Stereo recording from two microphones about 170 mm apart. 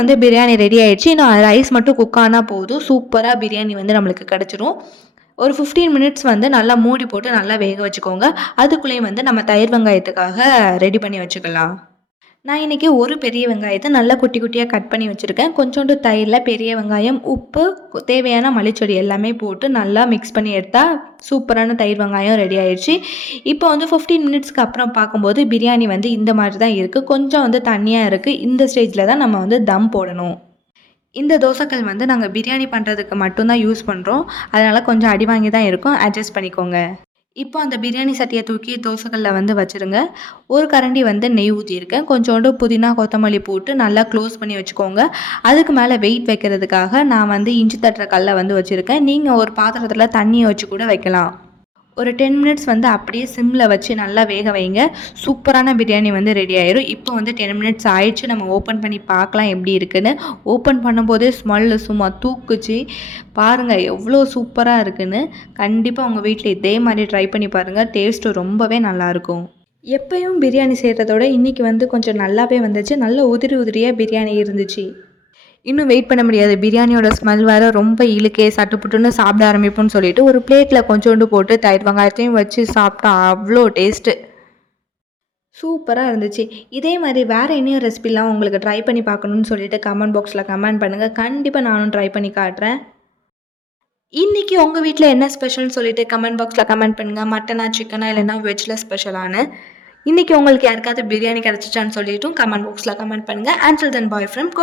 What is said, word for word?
வந்து பிரியாணி ரெடி ஆகிடுச்சு. இன்னும் ரைஸ் மட்டும் குக் ஆனால் போதும், சூப்பராக பிரியாணி வந்து நம்மளுக்கு கிடச்சிரும். ஒரு ஃபிஃப்டீன் மினிட்ஸ் வந்து நல்லா மூடி போட்டு நல்லா வேக வச்சுக்கோங்க. அதுக்குள்ளேயும் வந்து நம்ம தயிர் வெங்காயத்துக்காக ரெடி பண்ணி வச்சுக்கலாம். நான் இன்றைக்கி ஒரு பெரிய வெங்காயத்தை நல்லா குட்டி குட்டியாக கட் பண்ணி வச்சுருக்கேன். கொஞ்சோண்டு தயிரில் பெரிய வெங்காயம், உப்பு, தேவையான மல்லிச்செடி எல்லாமே போட்டு நல்லா மிக்ஸ் பண்ணி எடுத்தால் சூப்பரான தயிர் வெங்காயம் ரெடி ஆயிடுச்சு. இப்போ வந்து ஃபிஃப்டீன் மினிட்ஸ்க்கு அப்புறம் பார்க்கும்போது பிரியாணி வந்து இந்த மாதிரி தான் இருக்குது. கொஞ்சம் வந்து தண்ணியாக இருக்குது. இந்த ஸ்டேஜில் தான் நம்ம வந்து தம் போடணும். இந்த தோசைக்கல் வந்து நாங்கள் பிரியாணி பண்ணுறதுக்கு மட்டும்தான் யூஸ் பண்ணுறோம். அதனால் கொஞ்சம் அடி வாங்கி தான் இருக்கும், அட்ஜஸ்ட் பண்ணிக்கோங்க. இப்போ அந்த பிரியாணி சட்டியை தூக்கி தோசைக்கல்லில் வந்து வச்சுருங்க. ஒரு கரண்டி வந்து நெய் ஊற்றியிருக்கேன். கொஞ்சோண்டு புதினா கொத்தமல்லி போட்டு நல்லா க்ளோஸ் பண்ணி வச்சுக்கோங்க. அதுக்கு மேலே வெயிட் வைக்கிறதுக்காக நான் வந்து இஞ்சி தட்டுற கல்லை வந்து வச்சுருக்கேன். நீங்கள் ஒரு பாத்திரத்தில் தண்ணியை வச்சு கூட வைக்கலாம். ஒரு டென் மினிட்ஸ் வந்து அப்படியே சிம்மில் வச்சு நல்லா வேக வைங்க. சூப்பரான பிரியாணி வந்து ரெடி ஆயிடும். இப்போ வந்து டென் மினிட்ஸ் ஆயிடுச்சு. நம்ம ஓப்பன் பண்ணி பார்க்கலாம் எப்படி இருக்குன்னு. ஓப்பன் பண்ணும்போதே ஸ்மெல்லு சும்மா தூக்குச்சு. பாருங்கள் எவ்வளோ சூப்பராக இருக்குன்னு. கண்டிப்பாக உங்கள் வீட்டில் இதே மாதிரி ட்ரை பண்ணி பாருங்கள். டேஸ்ட்டு ரொம்பவே நல்லாயிருக்கும். எப்பயும் பிரியாணி செய்கிறதோட இன்றைக்கி வந்து கொஞ்சம் நல்லாவே வந்துச்சு. நல்ல உதிரி உதிரியாக பிரியாணி இருந்துச்சு. இன்னும் வெயிட் பண்ண முடியாது. பிரியாணியோட ஸ்மெல் வேறு ரொம்ப இழுக்கே சட்டுப்புட்டுன்னு சாப்பிட ஆரம்பிப்போம்னு சொல்லிட்டு ஒரு பிளேட்டில் கொஞ்சோண்டு போட்டு தயிர் வெங்காயத்தையும் வச்சு சாப்பிட்டா அவ்வளோ டேஸ்ட்டு சூப்பராக இருந்துச்சு. இதே மாதிரி வேறு இன்னும் ரெசிபிலாம் உங்களுக்கு ட்ரை பண்ணி பார்க்கணுன்னு சொல்லிட்டு கமெண்ட் பாக்ஸில் கமெண்ட் பண்ணுங்கள். கண்டிப்பாக நானும் ட்ரை பண்ணி காட்டுறேன். இன்றைக்கி உங்கள் வீட்டில் என்ன ஸ்பெஷல்னு சொல்லிட்டு கமெண்ட் பாக்ஸில் கமெண்ட் பண்ணுங்கள். மட்டனா, சிக்கனா, இல்லைன்னா வெஜ்ஜில் ஸ்பெஷலான இன்றைக்கி உங்களுக்கு யாருக்காவது பிரியாணி கிடச்சிச்சான்னு சொல்லிட்டும் கமெண்ட் பாக்ஸில் கமெண்ட் பண்ணுங்கள். Until then bye from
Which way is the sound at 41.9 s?
50° left (ahead or behind).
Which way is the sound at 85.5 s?
45° left (ahead or behind).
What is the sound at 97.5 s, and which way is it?
A woman's voice, 65° left (ahead or behind).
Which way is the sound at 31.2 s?
50° left (ahead or behind).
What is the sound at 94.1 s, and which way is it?
A woman's voice, 60° left (ahead or behind).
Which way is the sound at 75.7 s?
55° left (ahead or behind).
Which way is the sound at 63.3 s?
45° left (ahead or behind).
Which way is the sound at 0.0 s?
45° left (ahead or behind).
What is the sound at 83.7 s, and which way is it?
A woman's voice, 55° left (ahead or behind).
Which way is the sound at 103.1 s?
65° left (ahead or behind).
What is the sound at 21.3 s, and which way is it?
A woman's voice, 45° left (ahead or behind).